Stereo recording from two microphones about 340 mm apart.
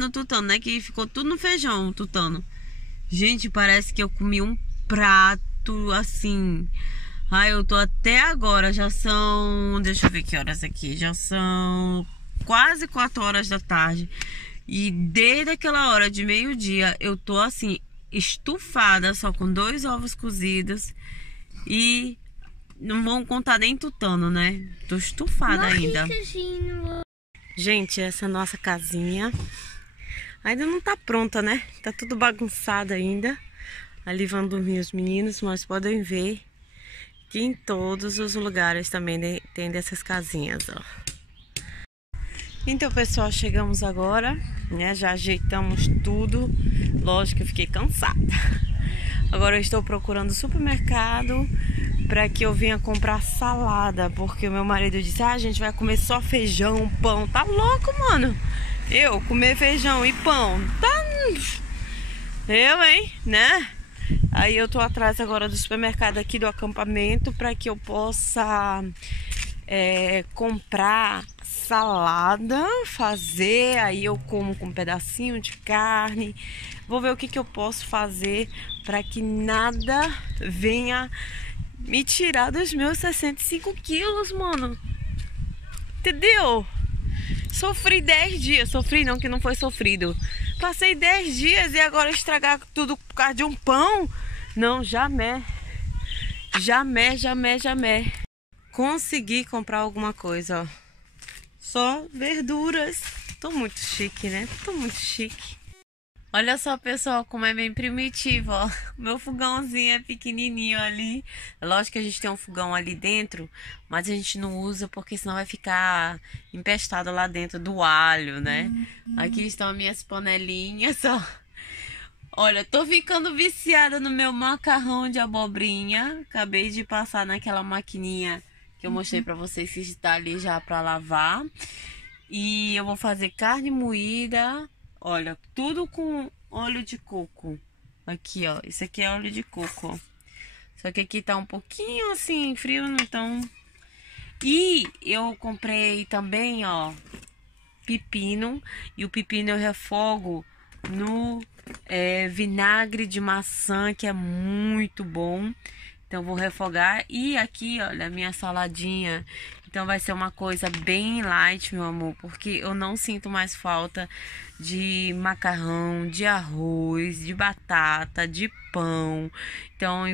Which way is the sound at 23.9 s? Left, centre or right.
Left.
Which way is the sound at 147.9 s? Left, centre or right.
Centre.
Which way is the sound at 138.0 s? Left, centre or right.
Centre.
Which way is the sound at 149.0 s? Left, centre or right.
Centre.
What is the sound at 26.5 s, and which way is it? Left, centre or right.
Speech, centre.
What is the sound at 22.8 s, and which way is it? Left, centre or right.
Speech, left.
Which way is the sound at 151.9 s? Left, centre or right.
Centre.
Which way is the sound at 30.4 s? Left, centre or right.
Centre.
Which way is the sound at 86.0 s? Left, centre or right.
Centre.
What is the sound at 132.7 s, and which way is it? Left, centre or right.
Speech, centre.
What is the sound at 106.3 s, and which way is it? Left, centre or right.
A woman's voice, centre.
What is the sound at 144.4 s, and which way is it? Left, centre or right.
Speech, centre.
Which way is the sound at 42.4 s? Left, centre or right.
Centre.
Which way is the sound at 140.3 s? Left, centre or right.
Centre.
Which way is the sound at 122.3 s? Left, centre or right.
Centre.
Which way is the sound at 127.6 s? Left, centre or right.
Centre.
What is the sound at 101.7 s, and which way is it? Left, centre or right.
Speech, centre.